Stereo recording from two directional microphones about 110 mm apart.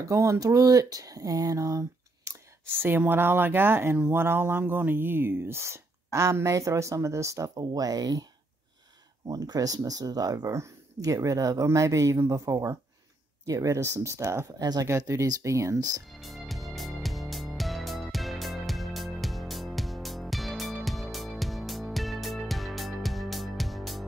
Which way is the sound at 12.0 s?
30° right (ahead or behind).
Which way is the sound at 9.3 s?
35° right (ahead or behind).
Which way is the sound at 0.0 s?
30° right (ahead or behind).